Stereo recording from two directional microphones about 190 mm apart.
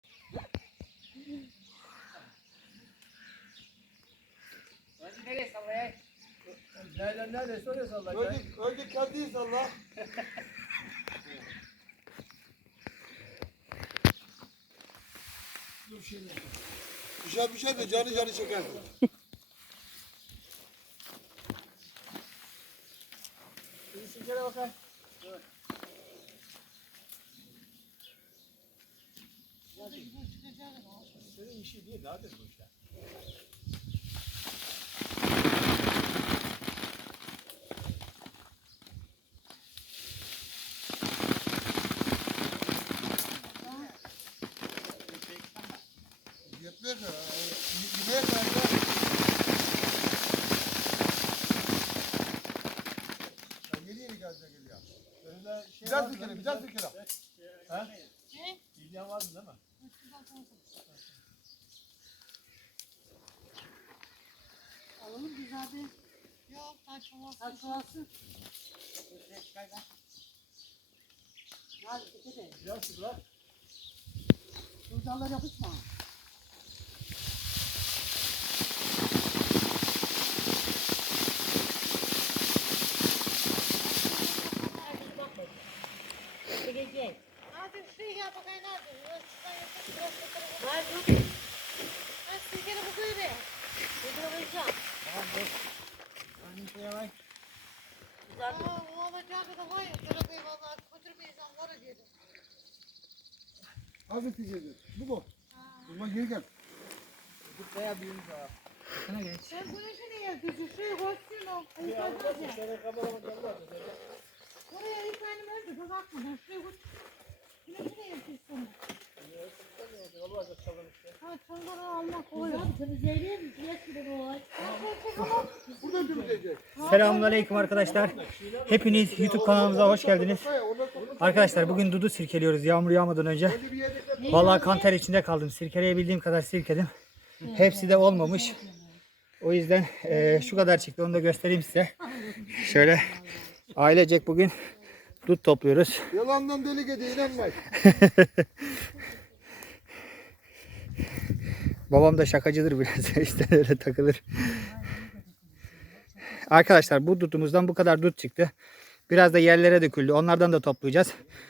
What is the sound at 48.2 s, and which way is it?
Rain on surface, centre (ahead or behind).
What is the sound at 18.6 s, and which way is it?
Speech, 5° right (ahead or behind).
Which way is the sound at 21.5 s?
30° right (ahead or behind).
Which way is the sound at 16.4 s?
5° right (ahead or behind).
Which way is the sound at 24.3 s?
15° right (ahead or behind).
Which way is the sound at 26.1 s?
Centre (ahead or behind).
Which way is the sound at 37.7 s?
5° left (ahead or behind).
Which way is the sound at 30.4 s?
20° right (ahead or behind).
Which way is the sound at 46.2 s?
15° right (ahead or behind).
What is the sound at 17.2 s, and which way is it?
A man's voice, 40° right (ahead or behind).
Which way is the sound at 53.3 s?
15° right (ahead or behind).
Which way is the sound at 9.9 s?
20° right (ahead or behind).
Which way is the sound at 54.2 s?
20° right (ahead or behind).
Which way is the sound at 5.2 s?
15° right (ahead or behind).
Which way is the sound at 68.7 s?
Centre (ahead or behind).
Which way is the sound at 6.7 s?
20° right (ahead or behind).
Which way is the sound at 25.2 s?
Centre (ahead or behind).